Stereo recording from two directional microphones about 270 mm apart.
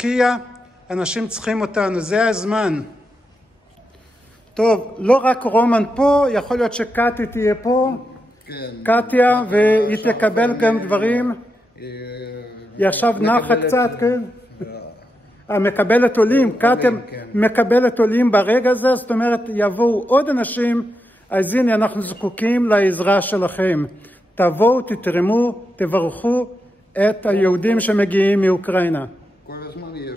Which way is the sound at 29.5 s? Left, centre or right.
Left.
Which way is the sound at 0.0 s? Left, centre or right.
Centre.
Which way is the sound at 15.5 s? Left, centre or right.
Centre.